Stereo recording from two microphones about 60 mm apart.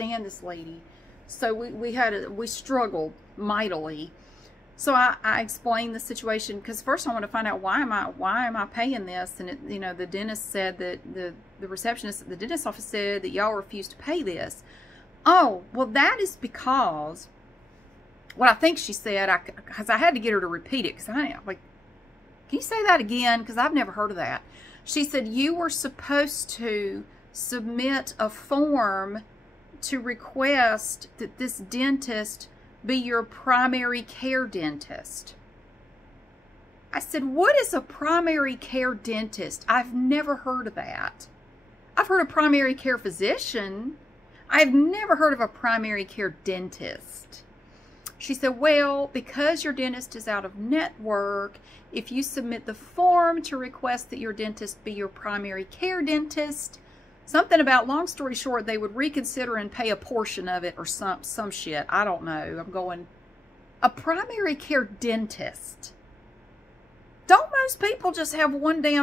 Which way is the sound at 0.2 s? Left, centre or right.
Left.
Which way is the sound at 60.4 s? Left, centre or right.
Centre.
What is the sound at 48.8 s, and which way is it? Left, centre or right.
Speech, left.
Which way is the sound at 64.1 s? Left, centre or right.
Centre.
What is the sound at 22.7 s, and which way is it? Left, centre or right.
A woman's voice, centre.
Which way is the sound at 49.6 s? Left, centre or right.
Left.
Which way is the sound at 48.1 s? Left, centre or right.
Centre.